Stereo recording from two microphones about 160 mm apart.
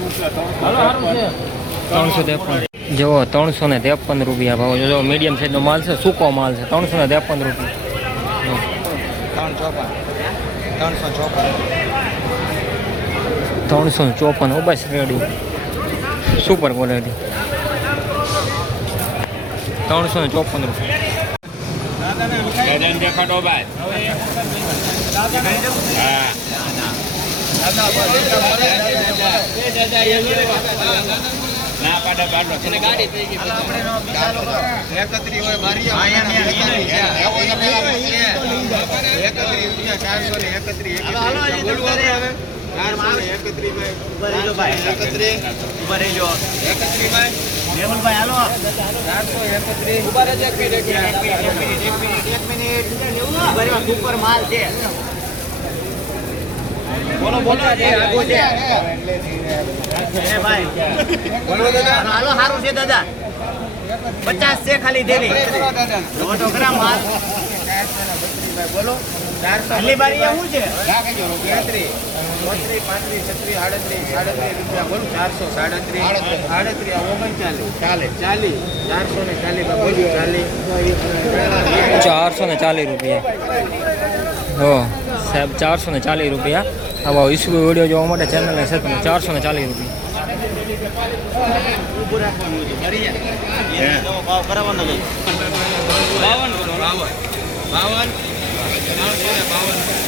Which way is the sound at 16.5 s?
10° right (ahead or behind).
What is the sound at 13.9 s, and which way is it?
Speech, 15° right (ahead or behind).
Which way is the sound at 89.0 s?
5° right (ahead or behind).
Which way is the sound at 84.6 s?
5° right (ahead or behind).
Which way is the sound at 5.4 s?
20° right (ahead or behind).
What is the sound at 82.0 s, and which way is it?
Speech, 10° right (ahead or behind).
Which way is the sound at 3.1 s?
5° right (ahead or behind).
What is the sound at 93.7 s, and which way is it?
Speech, 55° right (ahead or behind).